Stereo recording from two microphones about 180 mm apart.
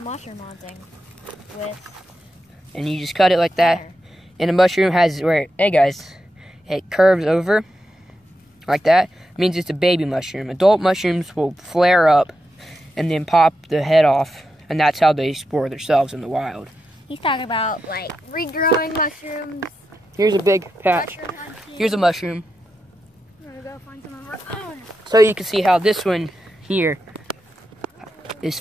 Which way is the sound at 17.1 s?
30° left (ahead or behind).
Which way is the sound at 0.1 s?
40° left (ahead or behind).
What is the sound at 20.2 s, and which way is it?
Speech, 20° right (ahead or behind).